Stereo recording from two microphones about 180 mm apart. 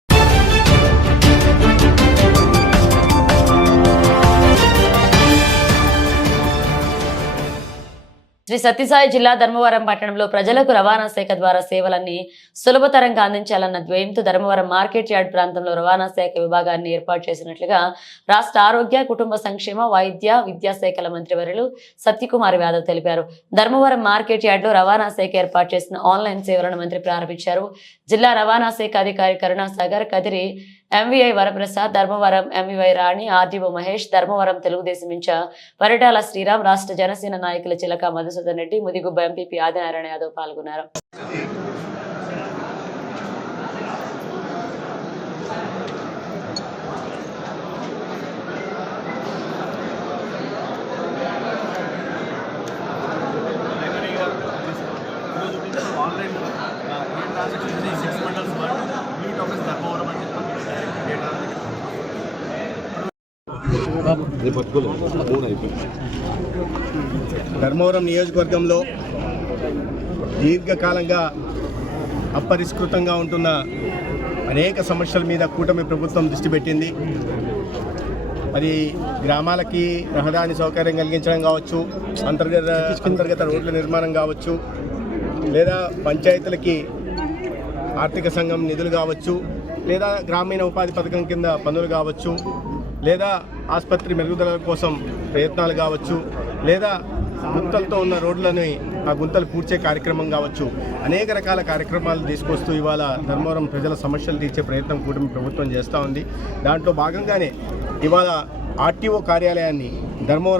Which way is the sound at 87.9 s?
15° left (ahead or behind).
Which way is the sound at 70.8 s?
15° left (ahead or behind).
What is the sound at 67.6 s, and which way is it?
A man's voice, 15° left (ahead or behind).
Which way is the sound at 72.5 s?
20° left (ahead or behind).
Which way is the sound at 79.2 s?
15° left (ahead or behind).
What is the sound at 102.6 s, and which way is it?
A man's voice, 15° left (ahead or behind).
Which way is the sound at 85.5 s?
15° left (ahead or behind).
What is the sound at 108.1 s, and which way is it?
A man's voice, 20° left (ahead or behind).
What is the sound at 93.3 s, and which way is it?
A man's voice, 15° left (ahead or behind).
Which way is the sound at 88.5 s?
15° left (ahead or behind).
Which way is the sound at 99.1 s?
20° left (ahead or behind).